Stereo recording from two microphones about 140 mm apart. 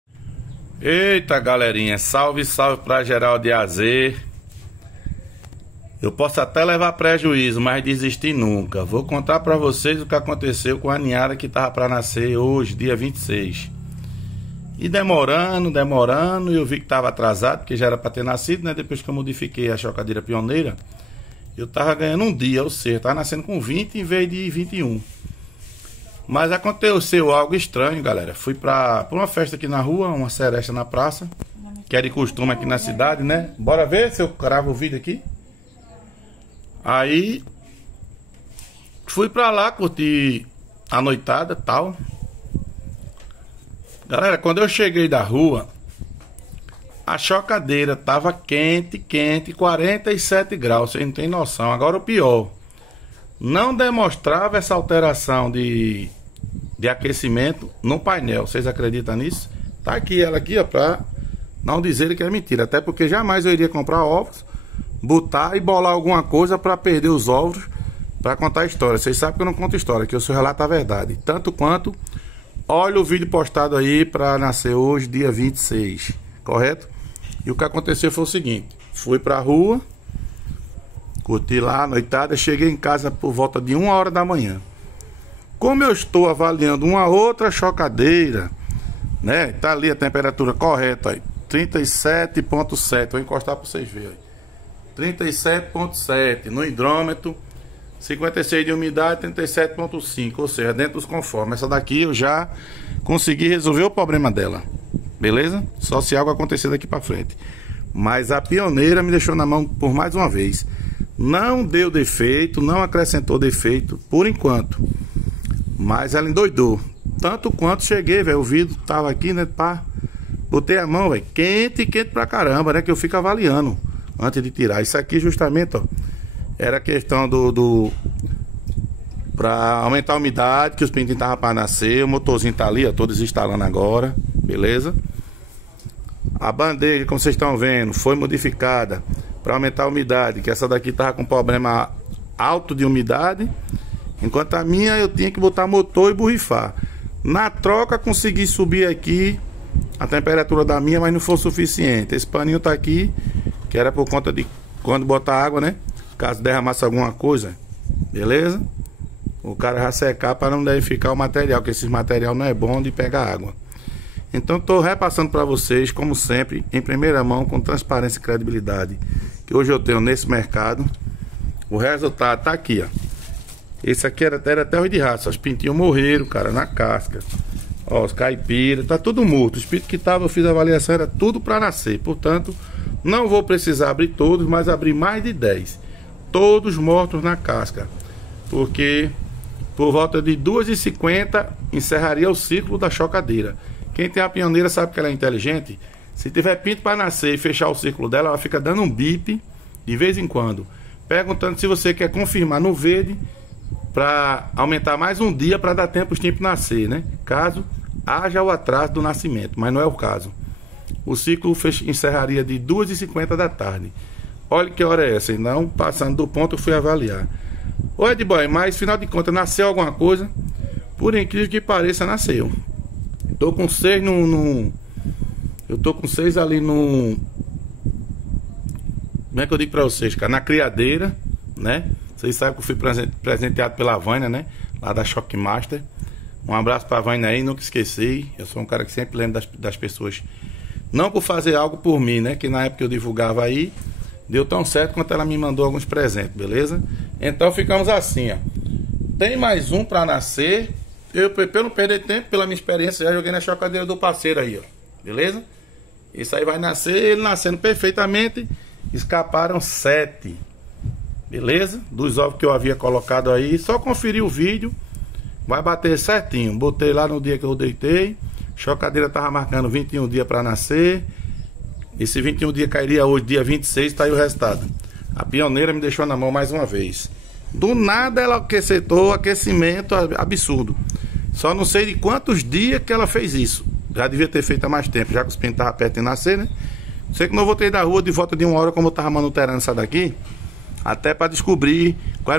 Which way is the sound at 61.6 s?
25° right (ahead or behind).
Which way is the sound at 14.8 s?
Centre (ahead or behind).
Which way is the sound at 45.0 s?
Centre (ahead or behind).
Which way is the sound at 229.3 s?
10° left (ahead or behind).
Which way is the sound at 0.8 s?
5° left (ahead or behind).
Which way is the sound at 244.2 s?
20° left (ahead or behind).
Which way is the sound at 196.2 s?
20° left (ahead or behind).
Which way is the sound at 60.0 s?
25° right (ahead or behind).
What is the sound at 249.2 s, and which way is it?
Speech, 35° right (ahead or behind).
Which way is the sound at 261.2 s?
10° left (ahead or behind).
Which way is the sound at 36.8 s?
Centre (ahead or behind).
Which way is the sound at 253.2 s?
30° right (ahead or behind).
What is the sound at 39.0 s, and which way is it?
A man's voice, centre (ahead or behind).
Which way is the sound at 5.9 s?
15° left (ahead or behind).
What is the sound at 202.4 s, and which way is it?
A man's voice, 20° left (ahead or behind).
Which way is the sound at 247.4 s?
10° right (ahead or behind).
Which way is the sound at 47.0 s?
Centre (ahead or behind).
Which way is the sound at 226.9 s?
5° left (ahead or behind).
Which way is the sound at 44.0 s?
Centre (ahead or behind).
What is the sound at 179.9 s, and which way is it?
Speech, 5° left (ahead or behind).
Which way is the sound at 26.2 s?
Centre (ahead or behind).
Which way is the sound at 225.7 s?
25° left (ahead or behind).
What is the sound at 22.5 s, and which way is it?
A man's voice, centre (ahead or behind).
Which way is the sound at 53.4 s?
Centre (ahead or behind).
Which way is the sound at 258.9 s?
20° left (ahead or behind).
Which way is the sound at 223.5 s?
15° left (ahead or behind).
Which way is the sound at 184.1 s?
25° left (ahead or behind).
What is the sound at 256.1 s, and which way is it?
Speech, 30° right (ahead or behind).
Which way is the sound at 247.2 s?
10° right (ahead or behind).